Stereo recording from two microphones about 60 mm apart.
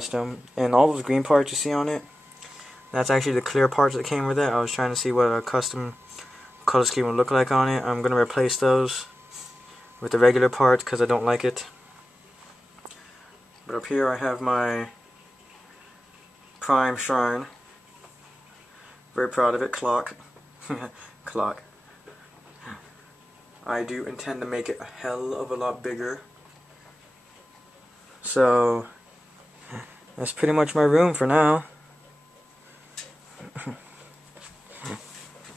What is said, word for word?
system, and all those green parts you see on it, that's actually the clear parts that came with it. I was trying to see what a custom color scheme would look like on it. I'm going to replace those with the regular parts because I don't like it. But up here I have my Prime Shrine. Very proud of it. Clock. Clock. I do intend to make it a hell of a lot bigger. So that's pretty much my room for now.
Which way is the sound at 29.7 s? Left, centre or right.
Centre.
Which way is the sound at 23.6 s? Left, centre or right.
Centre.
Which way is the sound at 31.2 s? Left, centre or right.
Right.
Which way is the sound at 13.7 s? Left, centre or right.
Centre.